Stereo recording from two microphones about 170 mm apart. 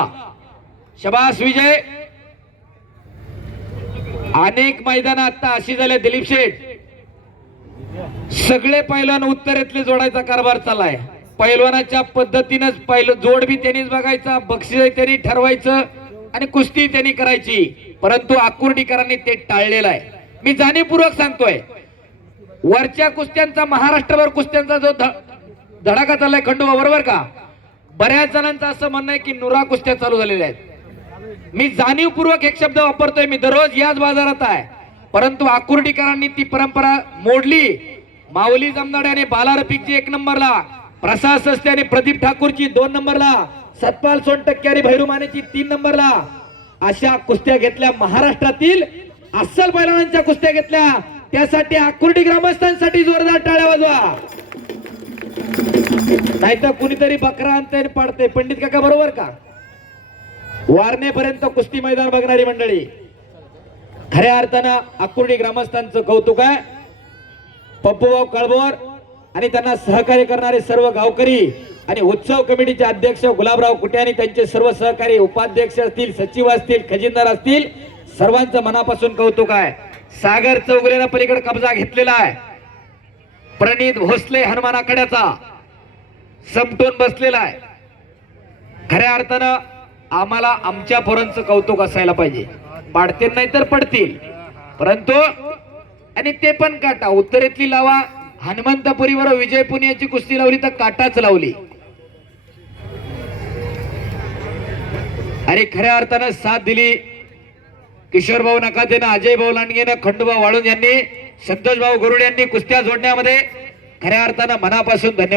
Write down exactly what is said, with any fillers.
शबास विजय. अनेक मैदान आता अशी झाले दिलीप शेठ, सगळे पैलवान उत्तरेतले जोडायचा कारभार चाललाय. पैलवानाच्या पद्धतीनेच पहिलं जोड बी त्यांनीच बघायचा, बक्षीस त्यांनी ठरवायचं आणि कुस्ती त्यांनी करायची. परंतु आकुर्डीकरांनी ते टाळलेलं आहे. मी जाणीवपूर्वक सांगतोय, वरच्या कुस्त्यांचा महाराष्ट्रभर कुस्त्यांचा जो धडाका चाललाय खंडोबा, बरोबर का, बऱ्याच जणांचं असं म्हणणं आहे की नुरा कुस्त्या चालू झालेल्या आहेत. मी जाणीवपूर्वक एक शब्द वापरतोय, मी दररोज याच बाजारात आहे. परंतु आकुर्डीकरांनी ती परंपरा मोडली. माऊली जमदाडे आणि बाला रफिकची एक नंबरला, प्रसाद सस्ते आणि प्रदीप ठाकूरची दोन नंबरला, सतपाल सोनटक्के आणि भैरू मानेची तीन नंबरला, अशा कुस्त्या घेतल्या. महाराष्ट्रातील अस्सल पैलवानांच्या कुस्त्या घेतल्या. त्यासाठी आकुर्डी ग्रामस्थांसाठी जोरदार टाळ्या वाजवा. नाहीतर कुणीतरी बकरा आणते पाडते. पंडित काका बरोबर का, वारण्यापर्यंत कुस्ती मैदान बघणारी मंडळी, खऱ्या अर्थानं आकुर्डी ग्रामस्थांचं कौतुक आहे. पप्पूभाऊ कळबोर आणि त्यांना सहकार्य करणारे सर्व गावकरी आणि उत्सव कमिटीचे अध्यक्ष गुलाबराव कुटे आणि त्यांचे सर्व सहकारी उपाध्यक्ष असतील, सचिव असतील, खजिनदार असतील, सर्वांचं मनापासून कौतुक आहे. सागर चौगुलेला पलीकडे कब्जा घेतलेला आहे. प्रणित भोसले हनुमान आखाड्याचा समटून बसलेला आहे. खऱ्या अर्थानं आम्हाला आमच्या पोरांचं कौतुक असायला पाहिजे. पाडतील नाही तर पडतील, परंतु आणि ते पण काटा उत्तरेतली लावा. हनुमंतपुरीवर विजय पुनियाची कुस्ती लावली तर काटाच लावली. आणि खऱ्या अर्थानं साथ दिली किशोर भाऊ नकातेनं, अजय भाऊ लांडगेनं, खंडोबा वाळून यांनी, संतोष भाऊ गरुड यांनी कुस्त्या जोडण्यामध्ये खऱ्या अर्थानं मनापासून धन्यवाद.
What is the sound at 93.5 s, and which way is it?
A man's voice, 40° left (ahead or behind).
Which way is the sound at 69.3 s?
40° left (ahead or behind).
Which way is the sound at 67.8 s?
45° left (ahead or behind).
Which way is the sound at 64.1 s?
50° left (ahead or behind).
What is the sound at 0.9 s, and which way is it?
A man's voice, 45° left (ahead or behind).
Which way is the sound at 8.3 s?
50° left (ahead or behind).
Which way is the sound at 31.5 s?
45° left (ahead or behind).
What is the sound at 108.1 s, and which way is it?
Speech, 50° left (ahead or behind).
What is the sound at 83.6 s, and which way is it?
A man's voice, 45° left (ahead or behind).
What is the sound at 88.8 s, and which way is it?
A man's voice, 45° left (ahead or behind).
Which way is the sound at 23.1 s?
50° left (ahead or behind).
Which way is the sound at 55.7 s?
50° left (ahead or behind).